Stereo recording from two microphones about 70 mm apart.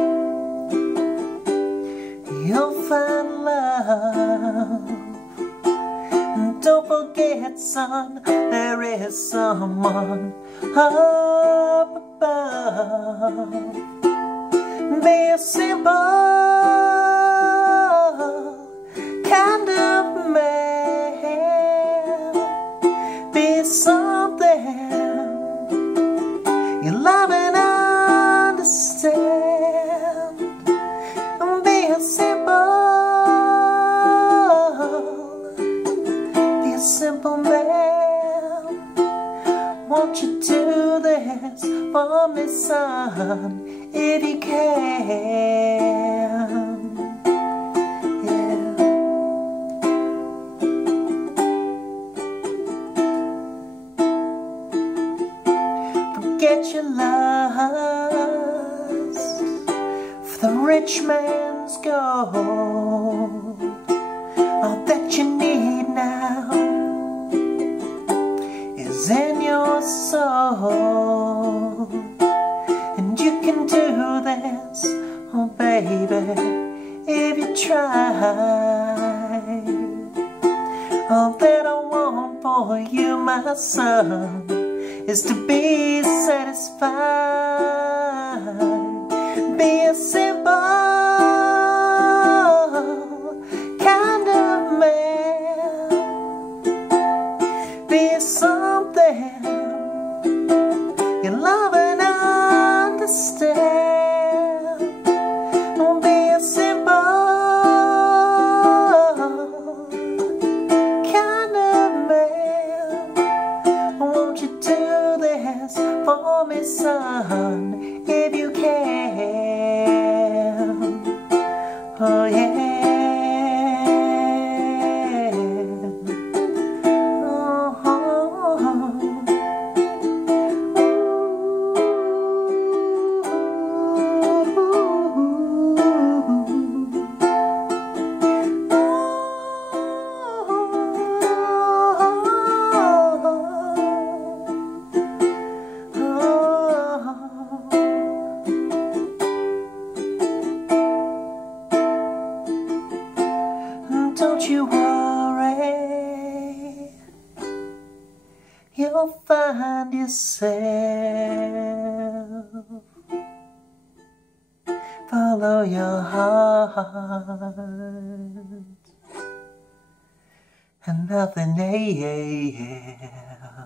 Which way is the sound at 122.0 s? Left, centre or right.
Centre.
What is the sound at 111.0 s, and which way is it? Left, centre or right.
Music, centre.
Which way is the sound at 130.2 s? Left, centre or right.
Left.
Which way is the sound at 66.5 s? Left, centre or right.
Left.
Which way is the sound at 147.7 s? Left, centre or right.
Left.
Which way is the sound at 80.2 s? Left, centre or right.
Left.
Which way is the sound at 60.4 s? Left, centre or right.
Centre.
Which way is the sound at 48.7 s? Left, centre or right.
Left.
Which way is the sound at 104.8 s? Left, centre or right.
Left.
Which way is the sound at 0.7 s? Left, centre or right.
Left.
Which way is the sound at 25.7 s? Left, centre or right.
Left.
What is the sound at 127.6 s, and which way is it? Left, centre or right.
Music, left.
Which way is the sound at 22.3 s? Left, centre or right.
Left.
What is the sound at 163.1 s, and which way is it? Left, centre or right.
Music, left.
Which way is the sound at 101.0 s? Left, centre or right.
Centre.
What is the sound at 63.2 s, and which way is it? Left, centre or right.
Music, left.